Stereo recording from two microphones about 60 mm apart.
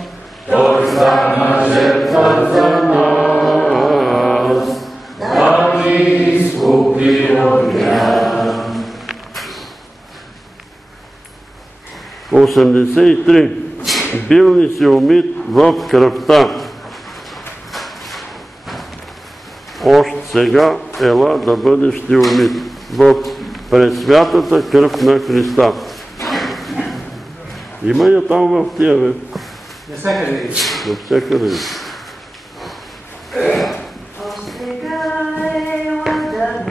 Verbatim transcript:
Tożsama żertwa za nas, nami skupiło dnia. восемьдесят три. Білність умит в кръвта. Още сега ела да бъдеш ти умит в пресвятата кръв на Христа. Има я там в тия век. Навсякъде. Навсякъде.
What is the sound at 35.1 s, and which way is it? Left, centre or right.
Chant, centre.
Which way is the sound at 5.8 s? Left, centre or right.
Centre.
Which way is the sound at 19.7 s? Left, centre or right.
Centre.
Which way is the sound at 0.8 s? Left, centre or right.
Centre.